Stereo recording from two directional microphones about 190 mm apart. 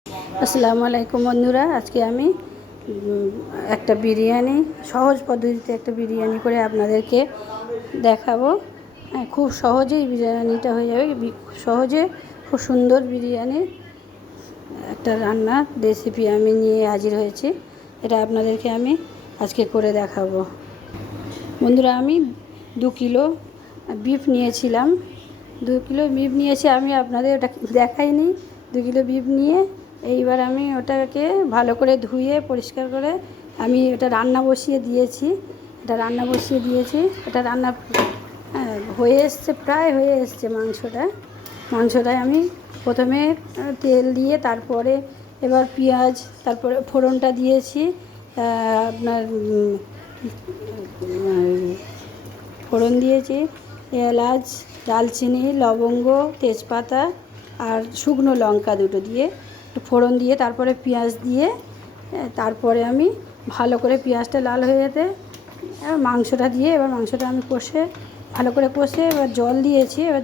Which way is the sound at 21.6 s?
25° left (ahead or behind).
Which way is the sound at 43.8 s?
20° left (ahead or behind).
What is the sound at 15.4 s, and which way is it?
A woman's voice, 25° left (ahead or behind).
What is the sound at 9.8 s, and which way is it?
A woman's voice, 20° left (ahead or behind).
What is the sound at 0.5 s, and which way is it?
A woman's voice, 15° left (ahead or behind).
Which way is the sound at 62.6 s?
15° left (ahead or behind).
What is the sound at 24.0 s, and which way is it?
A woman's voice, 20° left (ahead or behind).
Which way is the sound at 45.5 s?
20° left (ahead or behind).